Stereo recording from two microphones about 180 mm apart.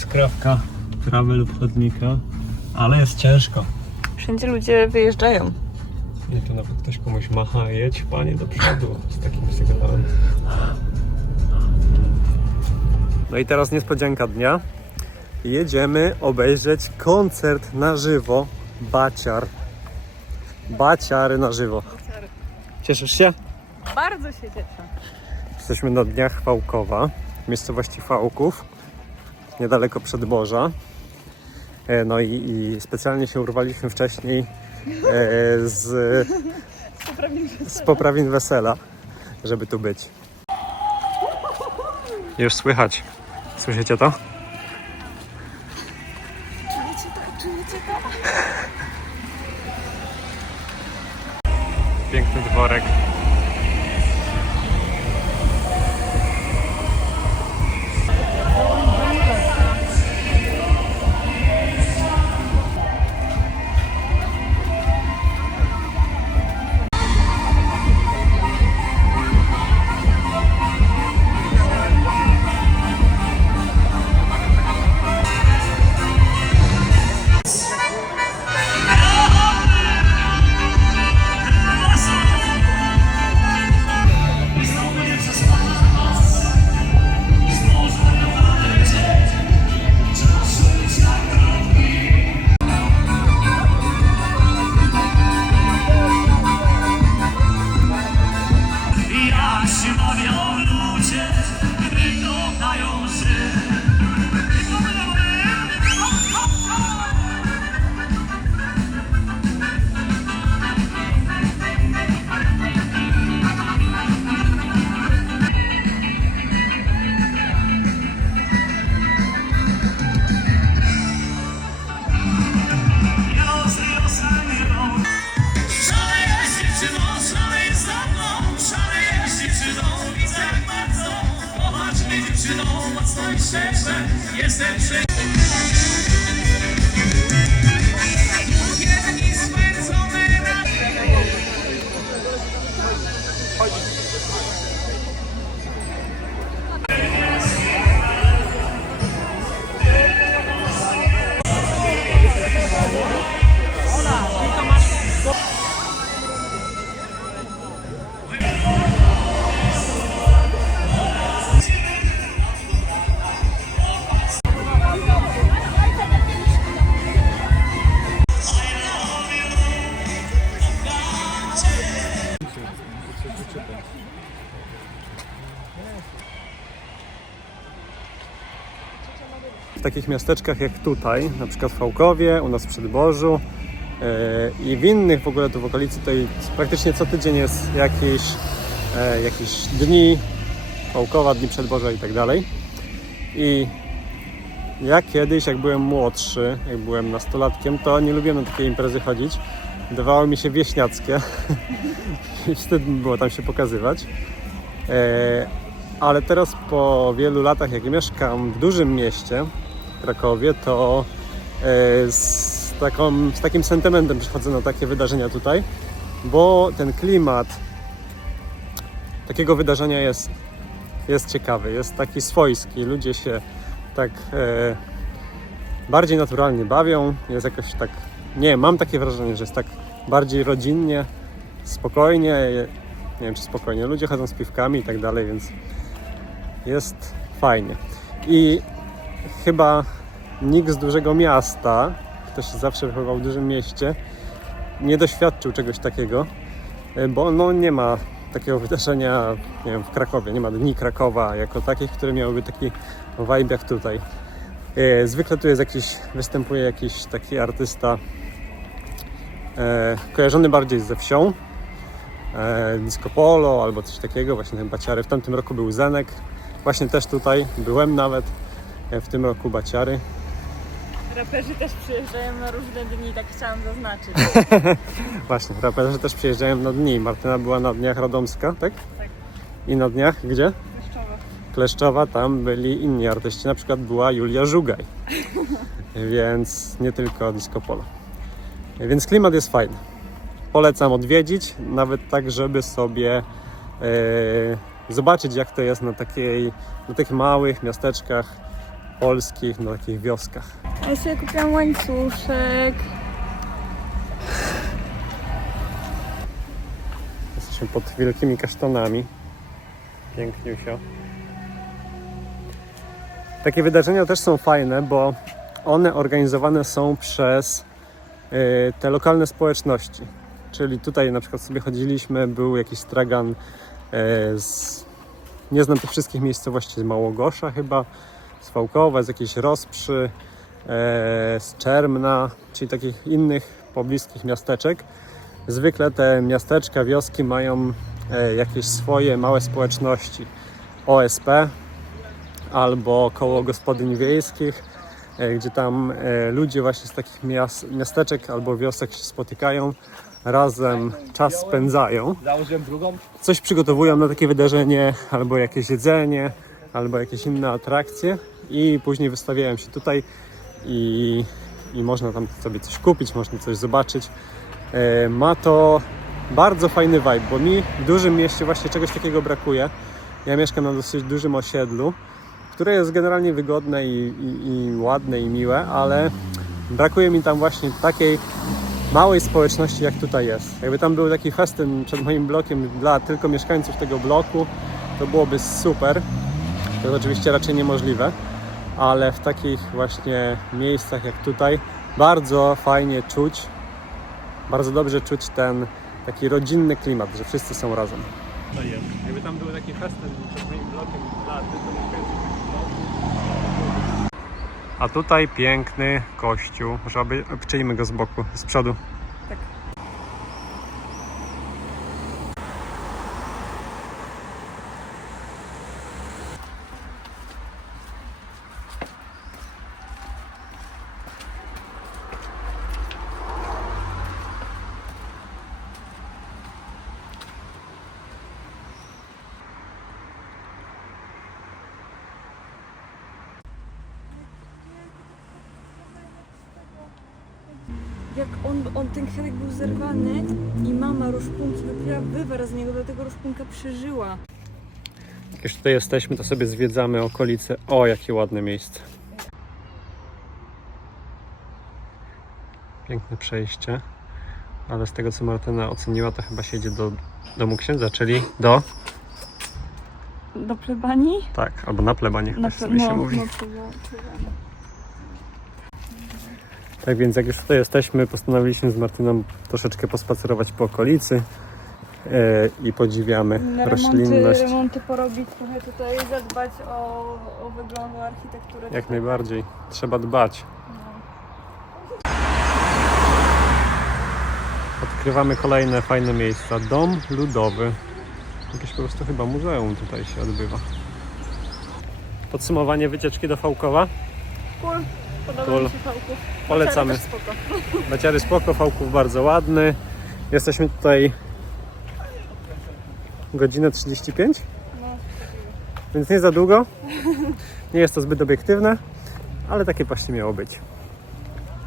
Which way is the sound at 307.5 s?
20° right (ahead or behind).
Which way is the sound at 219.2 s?
25° right (ahead or behind).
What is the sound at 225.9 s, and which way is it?
Speech, 20° right (ahead or behind).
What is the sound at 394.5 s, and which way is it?
Speech, 20° right (ahead or behind).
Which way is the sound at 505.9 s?
15° right (ahead or behind).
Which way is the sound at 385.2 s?
20° right (ahead or behind).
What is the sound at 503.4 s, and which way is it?
Speech, 10° right (ahead or behind).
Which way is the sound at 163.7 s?
40° right (ahead or behind).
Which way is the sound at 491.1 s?
Centre (ahead or behind).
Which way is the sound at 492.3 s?
5° left (ahead or behind).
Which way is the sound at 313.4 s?
10° right (ahead or behind).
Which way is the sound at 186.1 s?
20° right (ahead or behind).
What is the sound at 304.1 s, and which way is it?
Gasp, centre (ahead or behind).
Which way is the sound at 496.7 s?
Centre (ahead or behind).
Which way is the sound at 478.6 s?
Centre (ahead or behind).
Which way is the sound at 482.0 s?
Centre (ahead or behind).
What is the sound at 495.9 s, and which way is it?
Speech, 25° right (ahead or behind).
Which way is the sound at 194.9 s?
20° right (ahead or behind).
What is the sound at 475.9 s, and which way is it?
Speech, 5° right (ahead or behind).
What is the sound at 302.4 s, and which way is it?
Vehicle, 25° right (ahead or behind).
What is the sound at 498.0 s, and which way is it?
Speech, 5° left (ahead or behind).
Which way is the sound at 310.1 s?
10° right (ahead or behind).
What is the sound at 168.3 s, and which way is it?
Music, centre (ahead or behind).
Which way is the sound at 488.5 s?
Centre (ahead or behind).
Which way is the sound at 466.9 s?
10° right (ahead or behind).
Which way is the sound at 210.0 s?
20° right (ahead or behind).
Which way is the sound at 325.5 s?
25° right (ahead or behind).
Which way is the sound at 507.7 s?
10° right (ahead or behind).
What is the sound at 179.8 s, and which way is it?
Speech, 15° right (ahead or behind).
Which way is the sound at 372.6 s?
20° right (ahead or behind).